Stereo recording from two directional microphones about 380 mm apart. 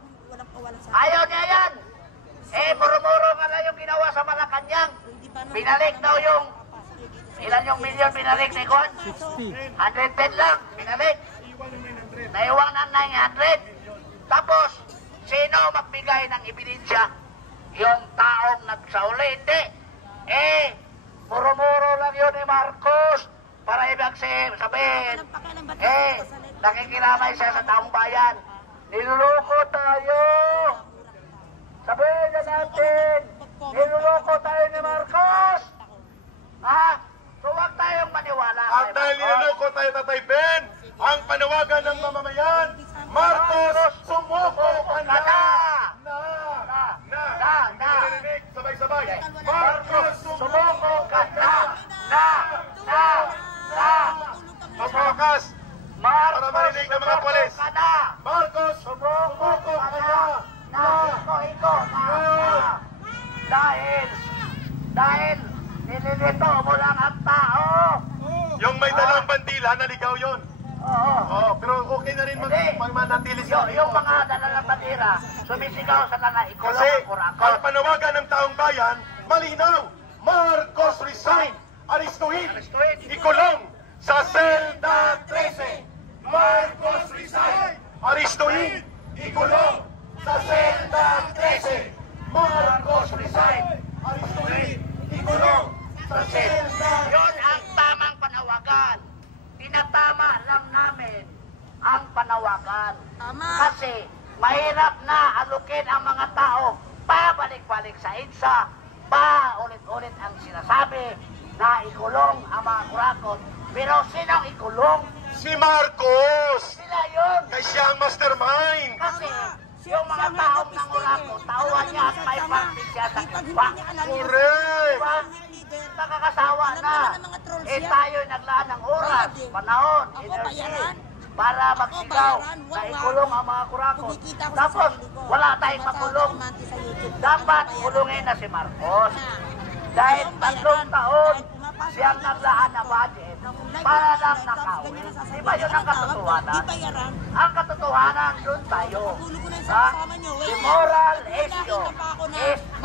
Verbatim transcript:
Walang kawalan sa akin. Ayaw niya yan! Eh, muro-muro nga na yung ginawa sa Malacanang. Binalik daw yung... Ilan yung milyon binalik ni Kon? one hundred ten lang, binalik. Naiwan ng nine hundred. Tapos, sino magbigay ng ebidensya? Yung taong nagsauli, hindi. Eh, muro-muro lang yun ni Marcos. Para ibig sabihin, eh, nakikilamay siya sa taong bayan. Niluloko tayo. Sabihin na natin, niluloko tayo ni Marcos. Ha? So huwag tayong maniwala. At dahil niluloko tayo, Tatay Ben, ang panawagan ng mamamayan, Marcos, sumuko ka na! Na! Na! Na! Na! Na! Sabay-sabay. Marcos, sumuko ka na! Na! Na! Na! Mabukas! Para marinig ng mga polis. Marcos, sumuko ka na! Na! Iko! Na! Dahil! Dahil! Nililito mo lang ang tao! Yung may dalang bandila, naligaw yun. Oo. Oh, pero okay na rin mag-manatili sa iyo. Yung mga dalang bandila, sumisigaw sa lana, ikulong ang kurakot. Kasi ang panawagan ng taong bayan, malinaw. Marcos resign. Aristuhin. Ikulong sa selda thirteen. Marcos resign. Aristuhin. Ikulong sa selda thirteen. Marcos resign. Aristuhin. Ikulong sa selda. Yun ang tamang panawagan. Tinatama lang namin ang panawagan. Tama. Kasi mahirap na alukin ang mga tao pabalik-balik sa EDSA, pa ulit-ulit ang sinasabi na ikulong ang mga kurakot. Pero sinong ikulong? Si Marcos! Sila yun! Kaya siya ang mastermind! Kasi yung mga taong ng kurakot, tauhan niya at may party siya sa iba. Correct! Nakakasawa na. Eh tayo'y naglaan ng oras, panahon, energy, para magsigaw na ikulong ang mga kurakot. Tapos wala tayong makulong. Dapat kulungin na si Marcos. Dahil tatlong taon siyang naglaan na budget para lang nakawin. Di ba yun ang katotohanan? Ang katotohanan doon tayo. The moral issue is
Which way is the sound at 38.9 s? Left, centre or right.
Centre.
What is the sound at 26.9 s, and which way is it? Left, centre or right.
A man's voice, centre.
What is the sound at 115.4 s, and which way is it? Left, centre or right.
A man's voice, centre.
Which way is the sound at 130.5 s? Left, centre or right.
Centre.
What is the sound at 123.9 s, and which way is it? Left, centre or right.
A man's voice, centre.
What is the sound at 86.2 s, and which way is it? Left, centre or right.
Speech, right.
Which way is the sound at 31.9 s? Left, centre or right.
Centre.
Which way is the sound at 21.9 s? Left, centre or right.
Centre.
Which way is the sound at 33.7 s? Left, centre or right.
Centre.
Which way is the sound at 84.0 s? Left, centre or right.
Centre.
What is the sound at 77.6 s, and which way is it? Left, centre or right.
A man's voice, centre.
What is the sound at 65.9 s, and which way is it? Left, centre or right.
Vehicle, centre.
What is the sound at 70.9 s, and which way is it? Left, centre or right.
A man's voice, centre.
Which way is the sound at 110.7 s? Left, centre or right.
Centre.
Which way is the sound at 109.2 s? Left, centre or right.
Centre.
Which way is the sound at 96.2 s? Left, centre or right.
Right.